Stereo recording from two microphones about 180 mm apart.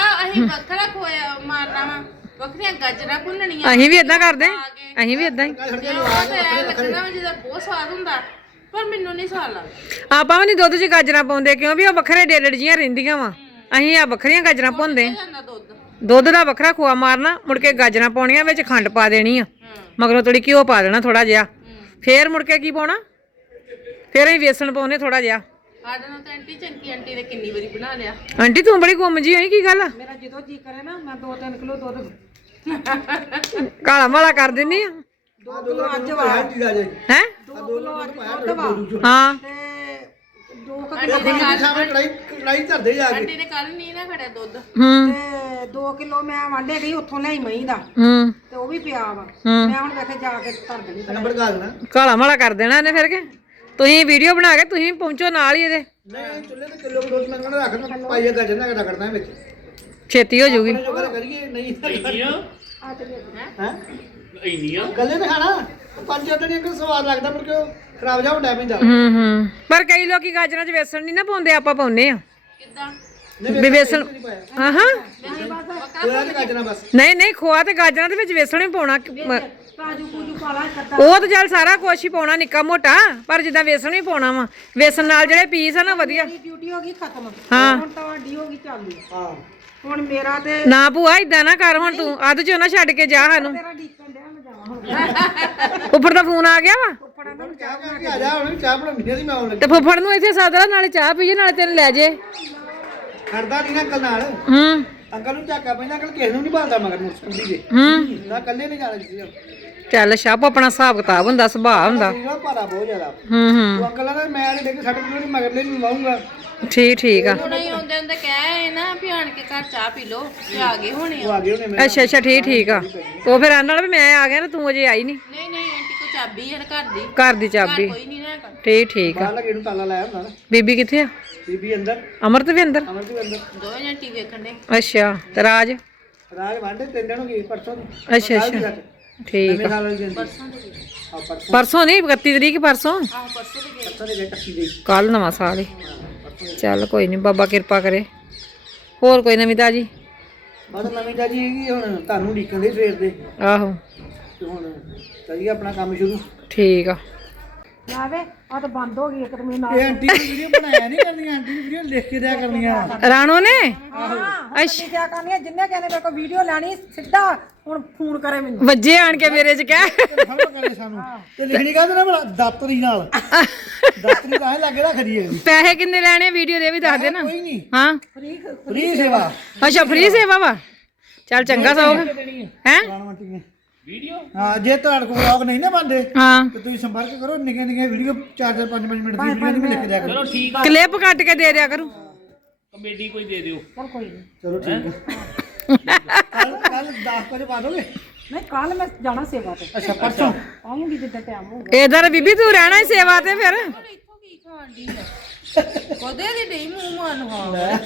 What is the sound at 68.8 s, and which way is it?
A woman's voice, 5° right (ahead or behind).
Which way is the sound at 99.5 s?
Centre (ahead or behind).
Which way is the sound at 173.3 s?
Centre (ahead or behind).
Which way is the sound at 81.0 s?
Centre (ahead or behind).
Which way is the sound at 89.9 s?
Centre (ahead or behind).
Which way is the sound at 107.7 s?
Centre (ahead or behind).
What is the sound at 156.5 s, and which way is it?
A woman's voice, centre (ahead or behind).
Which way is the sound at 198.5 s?
5° left (ahead or behind).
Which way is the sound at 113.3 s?
Centre (ahead or behind).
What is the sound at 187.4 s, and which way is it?
A man's voice, 50° right (ahead or behind).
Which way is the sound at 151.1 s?
25° right (ahead or behind).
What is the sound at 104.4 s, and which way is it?
Speech, 5° right (ahead or behind).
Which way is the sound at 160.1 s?
Centre (ahead or behind).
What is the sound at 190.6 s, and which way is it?
Speech, centre (ahead or behind).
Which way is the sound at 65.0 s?
30° right (ahead or behind).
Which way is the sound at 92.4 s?
Centre (ahead or behind).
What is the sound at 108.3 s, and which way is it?
Speech, 25° right (ahead or behind).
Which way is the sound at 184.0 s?
15° right (ahead or behind).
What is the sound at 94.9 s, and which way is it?
Speech, centre (ahead or behind).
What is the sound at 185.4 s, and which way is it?
A man's voice, 50° right (ahead or behind).